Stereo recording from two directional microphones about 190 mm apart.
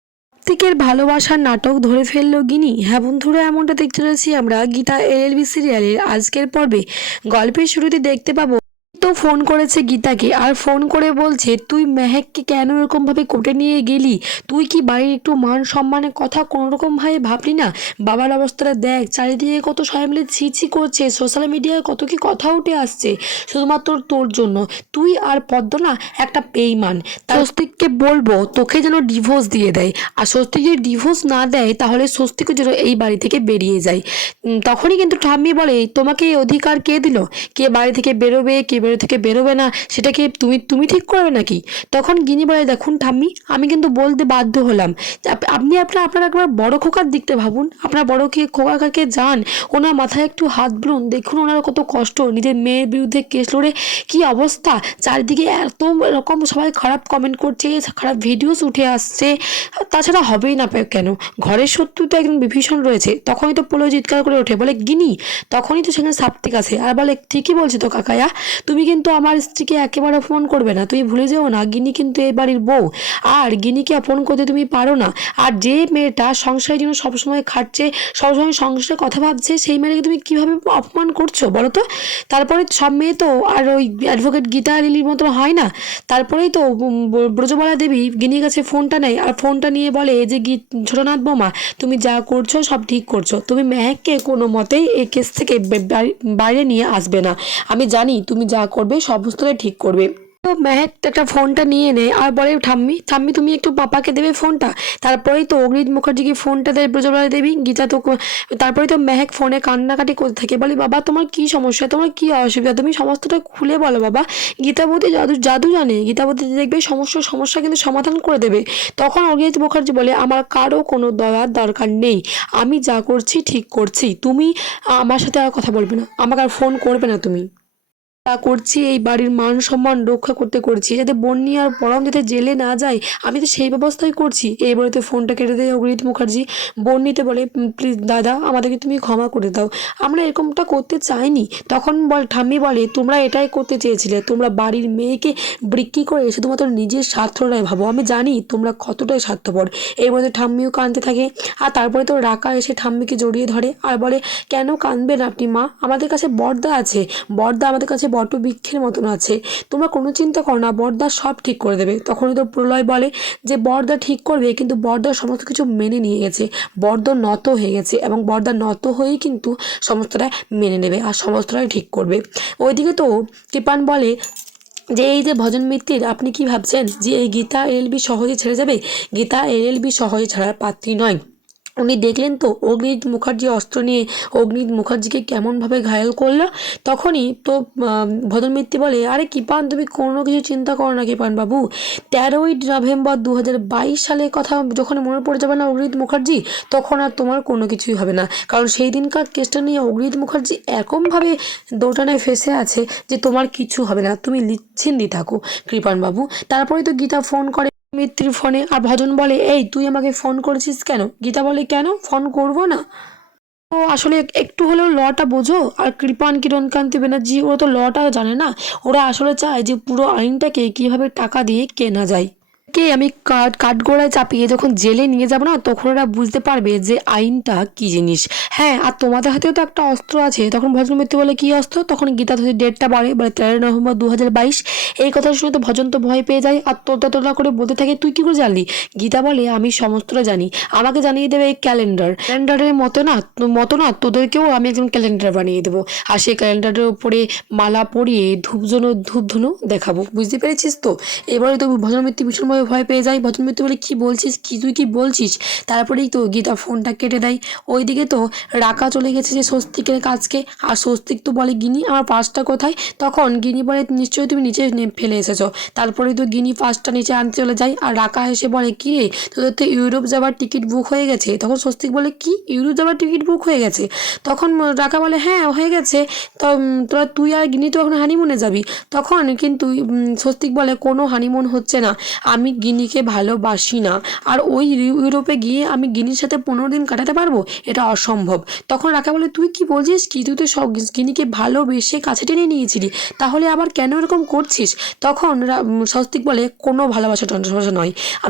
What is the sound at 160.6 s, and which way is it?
Speech, 30° right (ahead or behind).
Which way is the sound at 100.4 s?
55° right (ahead or behind).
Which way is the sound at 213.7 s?
45° right (ahead or behind).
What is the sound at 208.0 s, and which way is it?
A woman's voice, 45° right (ahead or behind).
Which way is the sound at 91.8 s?
40° right (ahead or behind).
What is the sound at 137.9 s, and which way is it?
A woman's voice, 40° right (ahead or behind).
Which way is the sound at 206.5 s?
20° right (ahead or behind).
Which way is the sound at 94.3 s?
25° right (ahead or behind).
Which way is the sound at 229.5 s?
45° right (ahead or behind).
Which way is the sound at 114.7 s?
45° right (ahead or behind).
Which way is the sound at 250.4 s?
20° right (ahead or behind).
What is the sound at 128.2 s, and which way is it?
Speech, 50° right (ahead or behind).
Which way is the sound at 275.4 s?
30° right (ahead or behind).